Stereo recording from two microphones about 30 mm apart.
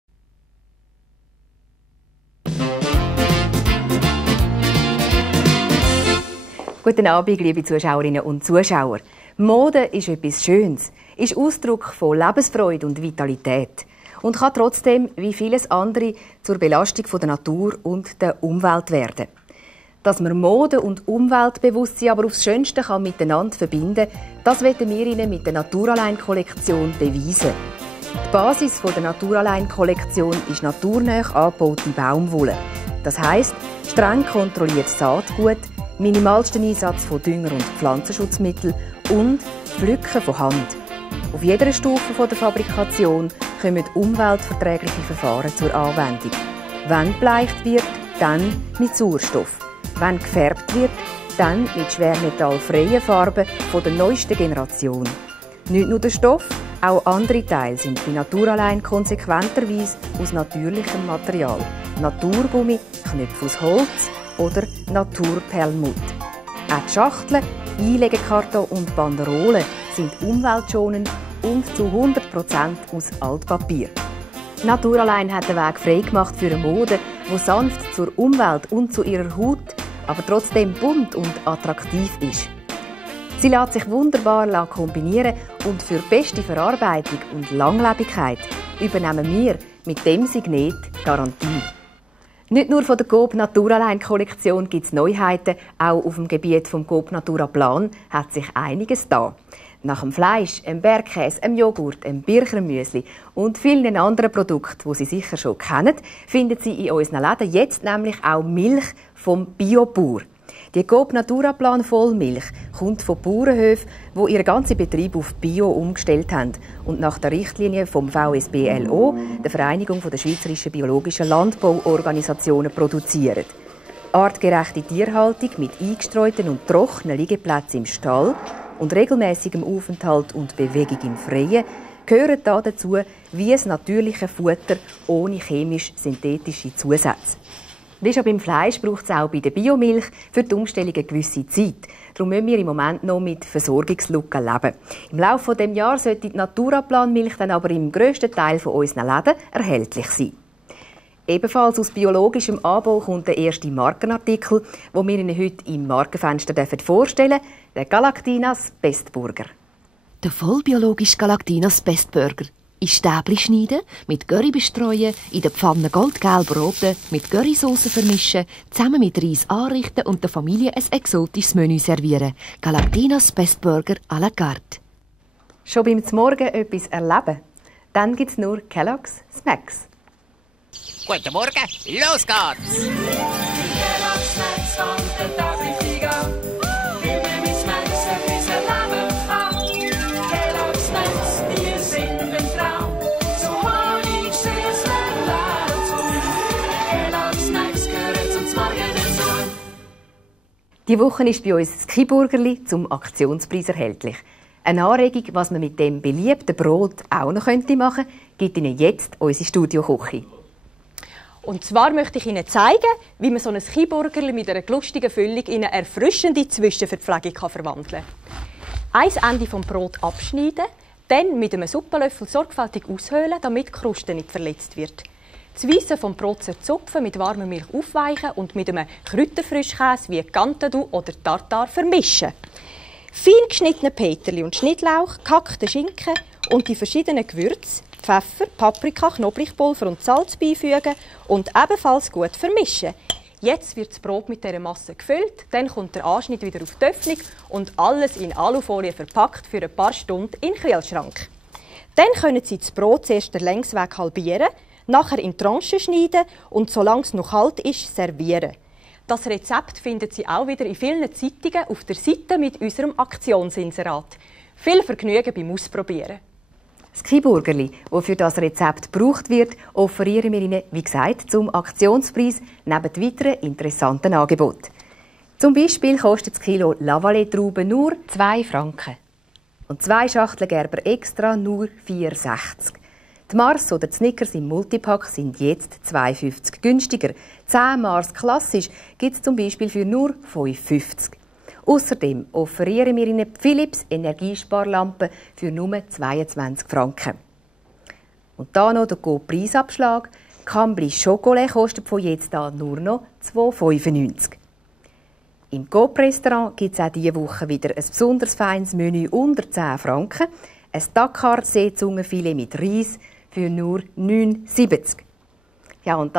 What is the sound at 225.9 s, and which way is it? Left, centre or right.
A woman's voice, right.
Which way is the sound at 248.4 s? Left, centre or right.
Right.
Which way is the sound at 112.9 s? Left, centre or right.
Right.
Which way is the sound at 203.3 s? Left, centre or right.
Right.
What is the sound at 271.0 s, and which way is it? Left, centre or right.
A woman's voice, right.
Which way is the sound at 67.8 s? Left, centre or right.
Right.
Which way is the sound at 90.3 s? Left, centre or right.
Right.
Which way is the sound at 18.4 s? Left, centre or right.
Right.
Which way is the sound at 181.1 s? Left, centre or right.
Right.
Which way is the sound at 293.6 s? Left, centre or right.
Right.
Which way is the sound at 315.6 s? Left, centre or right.
Right.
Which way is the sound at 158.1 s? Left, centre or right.
Right.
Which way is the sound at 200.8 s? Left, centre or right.
Right.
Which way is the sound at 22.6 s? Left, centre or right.
Right.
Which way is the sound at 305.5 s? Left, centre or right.
Right.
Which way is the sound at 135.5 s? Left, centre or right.
Right.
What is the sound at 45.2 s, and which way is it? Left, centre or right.
Speech, right.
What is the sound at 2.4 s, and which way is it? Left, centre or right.
Music, right.